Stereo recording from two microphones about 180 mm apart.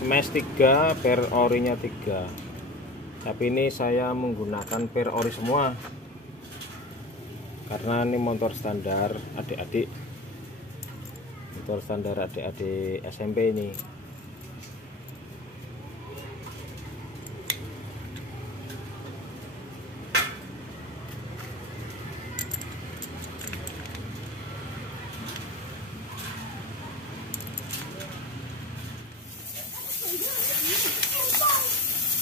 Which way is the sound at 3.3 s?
50° left (ahead or behind).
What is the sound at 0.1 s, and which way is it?
Speech, 50° left (ahead or behind).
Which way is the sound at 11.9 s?
45° left (ahead or behind).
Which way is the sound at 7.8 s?
40° left (ahead or behind).